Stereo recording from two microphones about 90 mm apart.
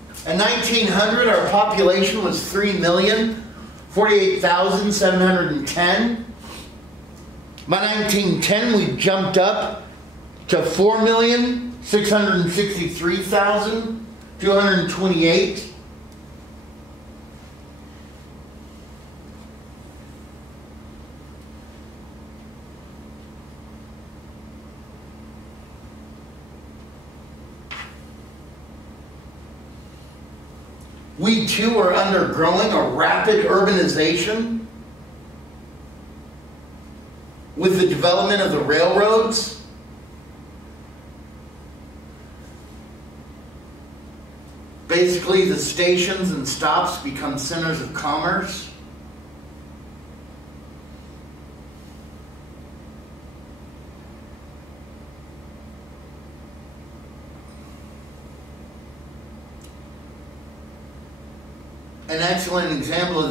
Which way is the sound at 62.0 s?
35° right (ahead or behind).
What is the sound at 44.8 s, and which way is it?
A man's voice, 35° right (ahead or behind).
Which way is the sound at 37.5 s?
30° right (ahead or behind).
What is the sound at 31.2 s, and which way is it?
Speech, 35° right (ahead or behind).